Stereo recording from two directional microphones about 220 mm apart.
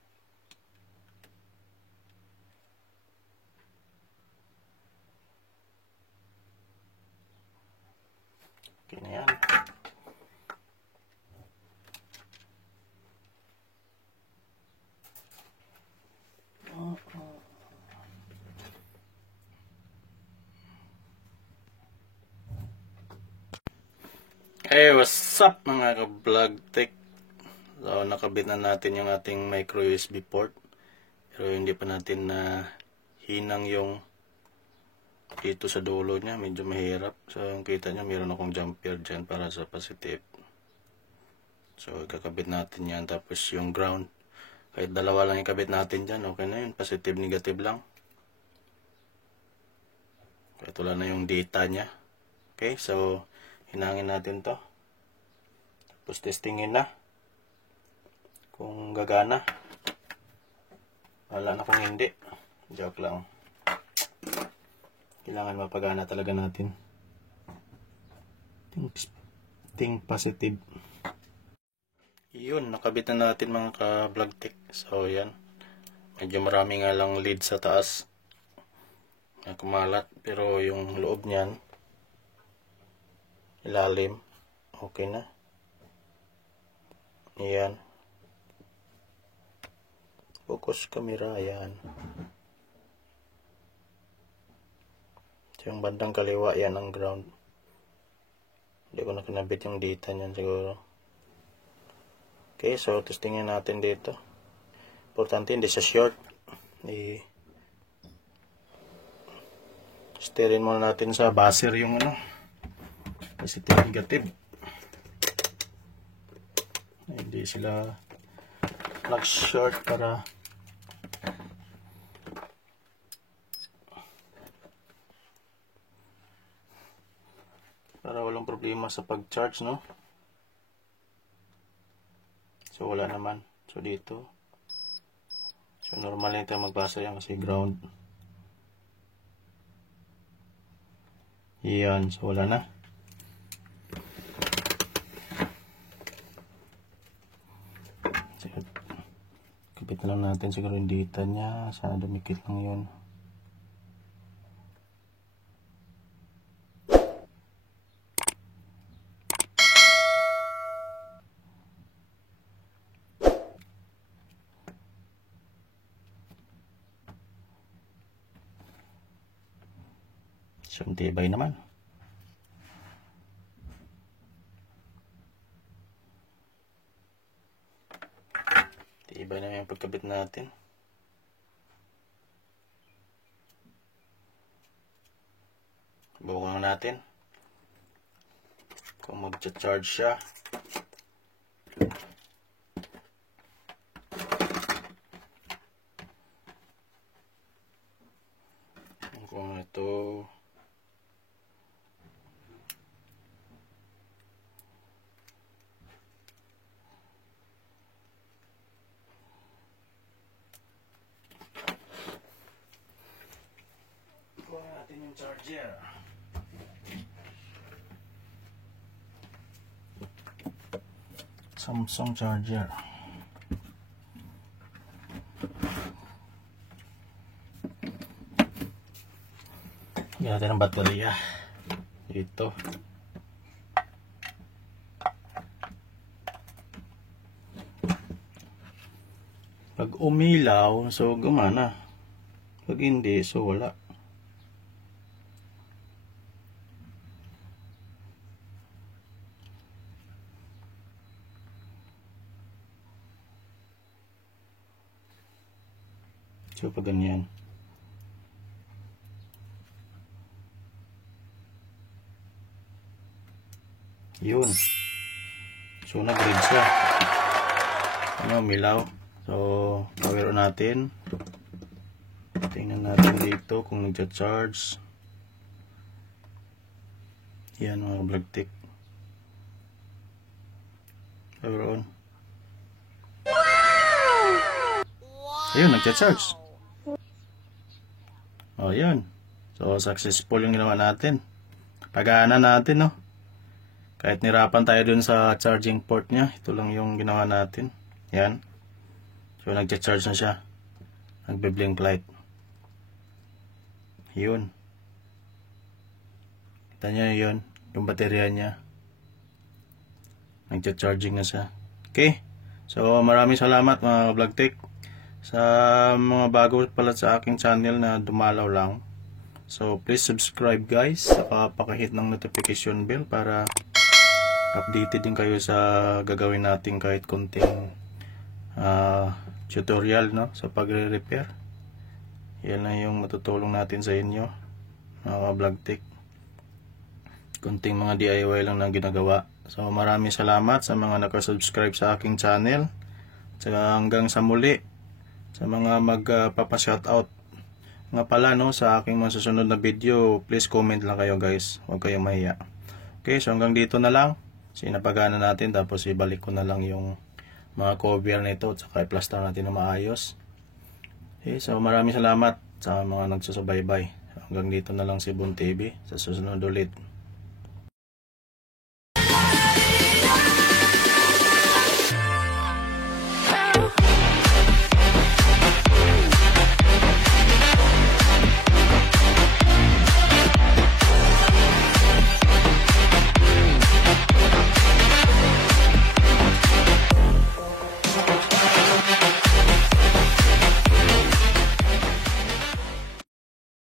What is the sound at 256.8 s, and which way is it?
Speech, 35° left (ahead or behind).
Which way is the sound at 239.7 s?
35° left (ahead or behind).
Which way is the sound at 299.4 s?
45° left (ahead or behind).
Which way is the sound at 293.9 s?
45° left (ahead or behind).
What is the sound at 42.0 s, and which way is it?
Speech, 50° left (ahead or behind).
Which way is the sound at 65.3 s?
25° left (ahead or behind).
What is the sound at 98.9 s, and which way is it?
Speech, 15° left (ahead or behind).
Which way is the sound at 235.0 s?
10° right (ahead or behind).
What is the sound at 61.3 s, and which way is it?
Speech, 25° left (ahead or behind).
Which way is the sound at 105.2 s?
15° left (ahead or behind).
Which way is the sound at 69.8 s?
30° left (ahead or behind).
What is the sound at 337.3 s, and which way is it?
Speech, 45° left (ahead or behind).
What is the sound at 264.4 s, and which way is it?
Music, centre (ahead or behind).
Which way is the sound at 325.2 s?
50° left (ahead or behind).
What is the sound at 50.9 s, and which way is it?
Speech, 50° left (ahead or behind).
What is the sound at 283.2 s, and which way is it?
Cat, centre (ahead or behind).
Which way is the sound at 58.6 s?
25° left (ahead or behind).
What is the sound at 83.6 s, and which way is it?
Speech, 20° left (ahead or behind).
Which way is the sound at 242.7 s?
35° left (ahead or behind).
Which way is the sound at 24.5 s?
50° left (ahead or behind).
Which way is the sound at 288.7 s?
45° left (ahead or behind).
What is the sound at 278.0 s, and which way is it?
Speech, 45° left (ahead or behind).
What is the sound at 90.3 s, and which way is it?
Speech, 15° left (ahead or behind).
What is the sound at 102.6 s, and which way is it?
Speech, 15° left (ahead or behind).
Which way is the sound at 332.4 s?
50° left (ahead or behind).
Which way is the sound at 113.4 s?
40° left (ahead or behind).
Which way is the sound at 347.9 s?
50° left (ahead or behind).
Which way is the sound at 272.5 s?
40° left (ahead or behind).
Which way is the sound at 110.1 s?
15° left (ahead or behind).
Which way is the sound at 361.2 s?
45° left (ahead or behind).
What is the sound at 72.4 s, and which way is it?
Speech, 45° left (ahead or behind).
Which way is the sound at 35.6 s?
50° left (ahead or behind).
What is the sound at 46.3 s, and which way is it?
Speech, 50° left (ahead or behind).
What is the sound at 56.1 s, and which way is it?
Speech, 25° left (ahead or behind).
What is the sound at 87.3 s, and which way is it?
Speech, 20° left (ahead or behind).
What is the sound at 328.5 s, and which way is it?
Speech, 45° left (ahead or behind).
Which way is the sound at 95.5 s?
15° left (ahead or behind).